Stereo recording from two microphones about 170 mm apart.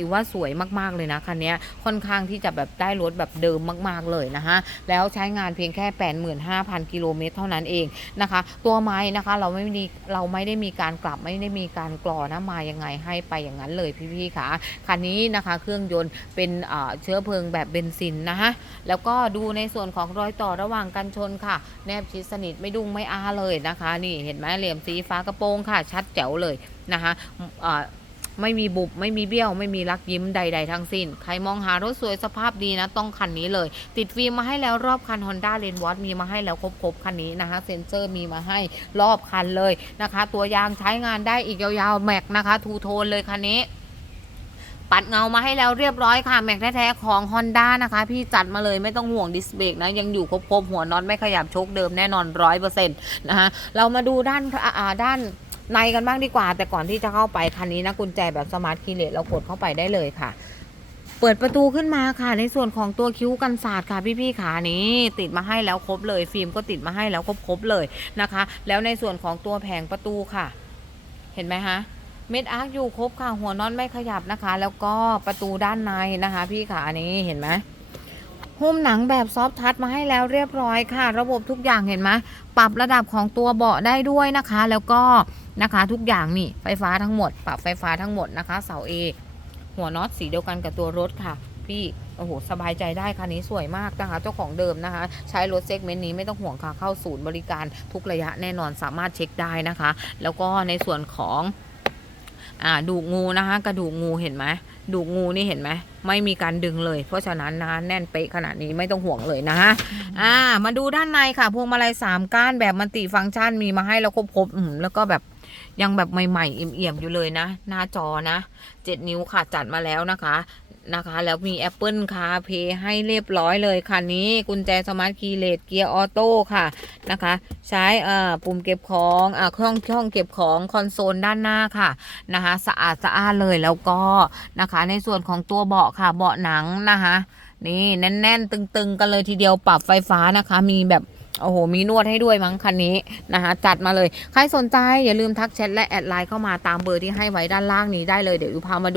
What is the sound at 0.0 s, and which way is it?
Speech, centre (ahead or behind).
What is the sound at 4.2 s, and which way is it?
Speech, 15° right (ahead or behind).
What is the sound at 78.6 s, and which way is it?
A woman's voice, 20° right (ahead or behind).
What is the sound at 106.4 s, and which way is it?
Speech, centre (ahead or behind).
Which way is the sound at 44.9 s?
5° left (ahead or behind).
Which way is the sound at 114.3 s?
15° right (ahead or behind).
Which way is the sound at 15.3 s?
5° right (ahead or behind).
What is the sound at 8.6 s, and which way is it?
A woman's voice, 5° right (ahead or behind).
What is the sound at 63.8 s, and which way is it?
A woman's voice, 5° left (ahead or behind).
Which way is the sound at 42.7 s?
5° right (ahead or behind).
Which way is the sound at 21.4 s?
5° left (ahead or behind).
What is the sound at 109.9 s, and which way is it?
Speech, centre (ahead or behind).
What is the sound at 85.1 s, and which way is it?
Speech, 5° left (ahead or behind).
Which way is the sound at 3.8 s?
5° right (ahead or behind).